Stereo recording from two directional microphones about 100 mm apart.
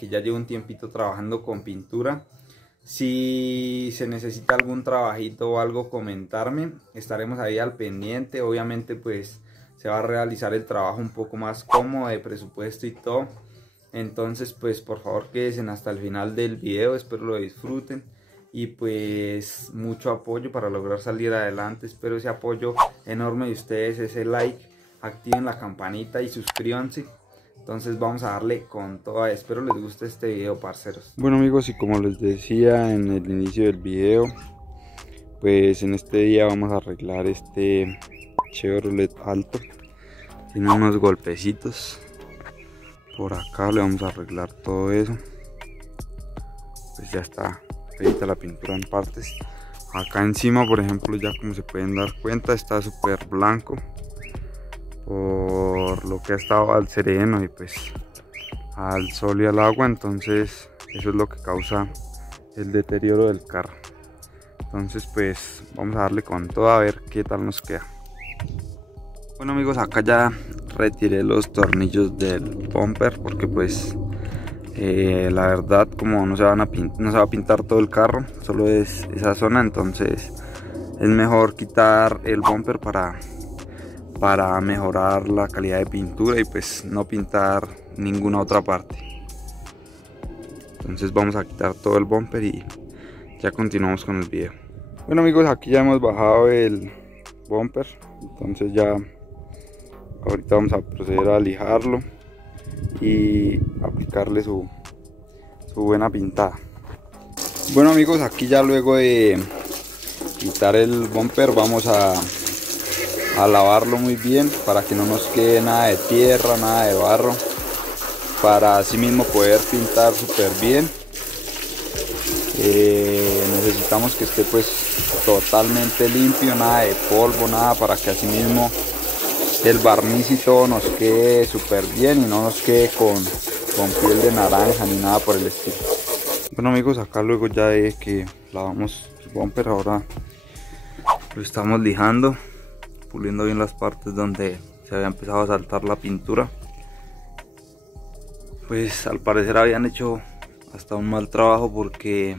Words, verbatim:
que ya llevo un tiempito trabajando con pintura. Si se necesita algún trabajito o algo, comentarme, estaremos ahí al pendiente. Obviamente pues se va a realizar el trabajo un poco más cómodo de presupuesto y todo. Entonces pues por favor quédense hasta el final del video, espero lo disfruten. Y pues mucho apoyo para lograr salir adelante, espero ese apoyo enorme de ustedes, ese like, activen la campanita y suscríbanse. Entonces vamos a darle con toda, espero les guste este video, parceros. Bueno amigos, y como les decía en el inicio del video, pues en este día vamos a arreglar este Chevrolet Alto. Tiene unos golpecitos, por acá le vamos a arreglar todo eso. Pues ya está feita la pintura en partes. Acá encima, por ejemplo, ya como se pueden dar cuenta, está súper blanco por lo que ha estado al sereno y pues al sol y al agua. Entonces eso es lo que causa el deterioro del carro. Entonces pues vamos a darle con todo a ver qué tal nos queda. Bueno amigos, acá ya retiré los tornillos del bumper porque pues eh, la verdad como no se, van a no se va a pintar todo el carro, solo es esa zona, entonces es mejor quitar el bumper para para mejorar la calidad de pintura y pues no pintar ninguna otra parte. Entonces vamos a quitar todo el bumper y ya continuamos con el video. Bueno amigos, aquí ya hemos bajado el bumper, entonces ya ahorita vamos a proceder a lijarlo y aplicarle su, su buena pintada. Bueno amigos, aquí ya luego de quitar el bumper vamos a a lavarlo muy bien para que no nos quede nada de tierra, nada de barro, para así mismo poder pintar súper bien. Eh, necesitamos que esté pues totalmente limpio, nada de polvo, nada, para que así mismo el barniz y todo nos quede súper bien y no nos quede con, con piel de naranja ni nada por el estilo. Bueno amigos, acá luego ya de que lavamos el bumper, ahora lo estamos lijando, puliendo bien las partes donde se había empezado a saltar la pintura. Pues al parecer habían hecho hasta un mal trabajo porque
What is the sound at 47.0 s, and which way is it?
Speech, 20° left (ahead or behind).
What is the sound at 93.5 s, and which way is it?
Speech, 10° right (ahead or behind).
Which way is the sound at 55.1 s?
15° right (ahead or behind).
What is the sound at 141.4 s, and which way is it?
Speech, 15° left (ahead or behind).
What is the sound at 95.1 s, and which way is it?
Speech, 15° left (ahead or behind).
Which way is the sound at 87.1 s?
Centre (ahead or behind).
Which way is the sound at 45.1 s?
Centre (ahead or behind).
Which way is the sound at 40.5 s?
15° left (ahead or behind).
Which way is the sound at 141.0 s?
Centre (ahead or behind).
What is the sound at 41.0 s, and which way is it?
Speech, centre (ahead or behind).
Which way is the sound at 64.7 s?
15° left (ahead or behind).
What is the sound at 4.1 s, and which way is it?
Speech, 15° left (ahead or behind).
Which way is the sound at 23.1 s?
20° left (ahead or behind).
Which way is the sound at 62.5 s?
45° right (ahead or behind).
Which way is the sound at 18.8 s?
20° left (ahead or behind).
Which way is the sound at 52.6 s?
35° right (ahead or behind).